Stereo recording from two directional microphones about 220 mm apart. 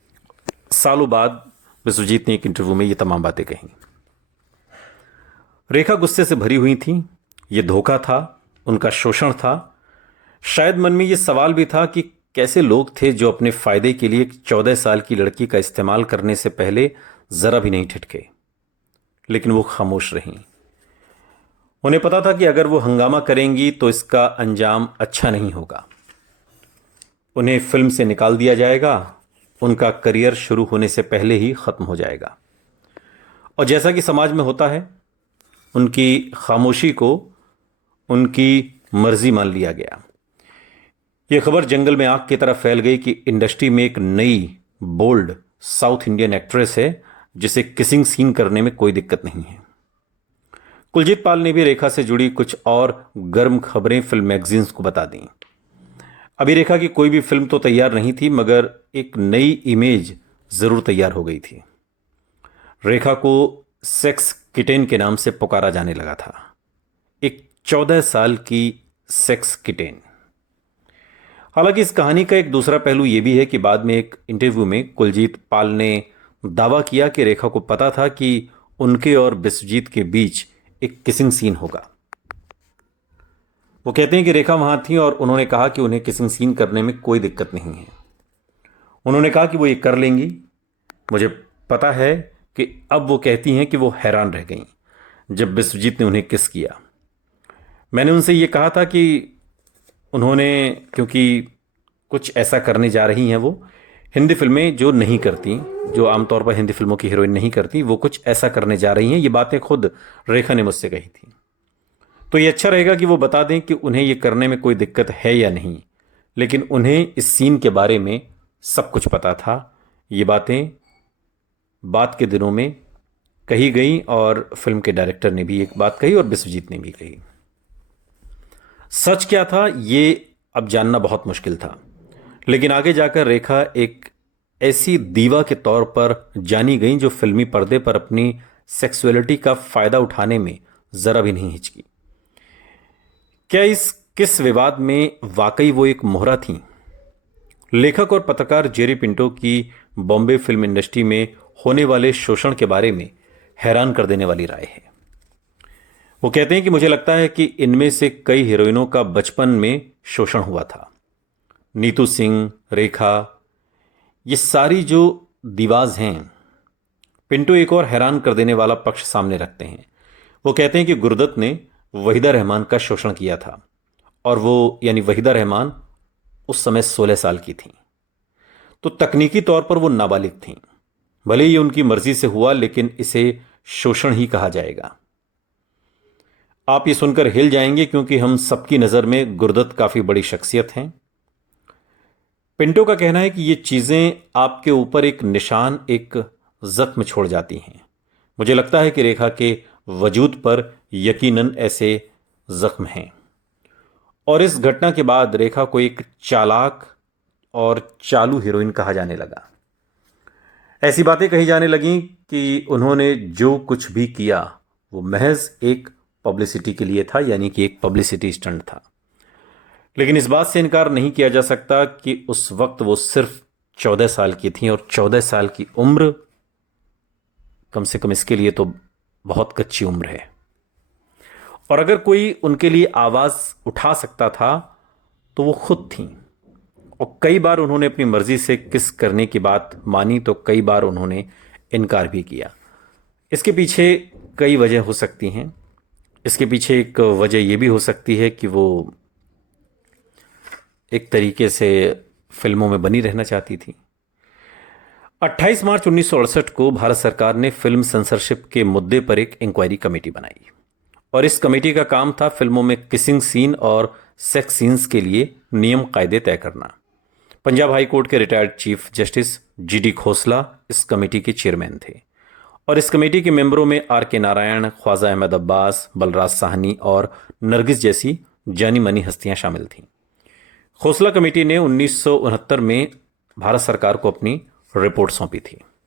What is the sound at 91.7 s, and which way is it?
Speech, 40° right (ahead or behind).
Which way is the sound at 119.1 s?
35° right (ahead or behind).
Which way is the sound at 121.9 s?
35° right (ahead or behind).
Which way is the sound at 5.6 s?
40° right (ahead or behind).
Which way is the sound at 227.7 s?
35° right (ahead or behind).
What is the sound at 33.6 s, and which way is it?
Speech, 40° right (ahead or behind).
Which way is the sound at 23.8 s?
35° right (ahead or behind).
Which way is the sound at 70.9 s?
35° right (ahead or behind).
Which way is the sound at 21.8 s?
35° right (ahead or behind).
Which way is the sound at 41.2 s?
35° right (ahead or behind).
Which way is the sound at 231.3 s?
45° right (ahead or behind).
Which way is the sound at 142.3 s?
35° right (ahead or behind).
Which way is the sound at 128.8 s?
35° right (ahead or behind).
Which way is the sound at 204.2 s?
30° right (ahead or behind).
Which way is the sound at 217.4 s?
35° right (ahead or behind).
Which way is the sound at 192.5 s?
30° right (ahead or behind).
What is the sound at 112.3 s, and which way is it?
Speech, 35° right (ahead or behind).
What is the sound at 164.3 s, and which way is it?
Speech, 30° right (ahead or behind).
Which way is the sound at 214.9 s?
20° right (ahead or behind).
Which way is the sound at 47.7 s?
35° right (ahead or behind).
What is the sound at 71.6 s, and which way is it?
Speech, 35° right (ahead or behind).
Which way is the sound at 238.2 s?
40° right (ahead or behind).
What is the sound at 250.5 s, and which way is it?
Speech, 40° right (ahead or behind).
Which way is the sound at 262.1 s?
35° right (ahead or behind).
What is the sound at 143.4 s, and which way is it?
Speech, 35° right (ahead or behind).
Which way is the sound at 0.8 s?
45° right (ahead or behind).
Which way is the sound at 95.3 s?
45° right (ahead or behind).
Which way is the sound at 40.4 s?
35° right (ahead or behind).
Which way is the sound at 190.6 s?
30° right (ahead or behind).